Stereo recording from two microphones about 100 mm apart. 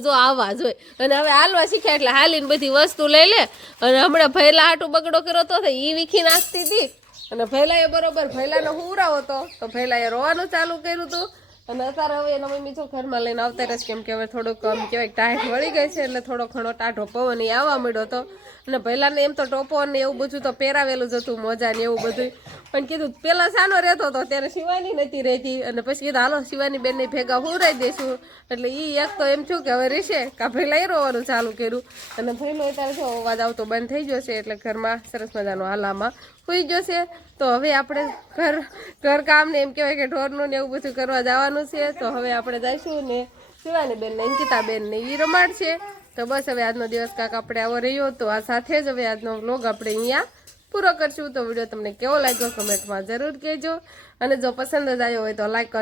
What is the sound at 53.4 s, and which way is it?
Speech, 50° right (ahead or behind).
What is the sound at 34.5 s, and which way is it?
Speech, 15° right (ahead or behind).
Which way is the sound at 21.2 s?
15° right (ahead or behind).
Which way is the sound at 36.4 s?
50° right (ahead or behind).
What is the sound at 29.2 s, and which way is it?
Speech, 15° right (ahead or behind).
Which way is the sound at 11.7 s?
45° right (ahead or behind).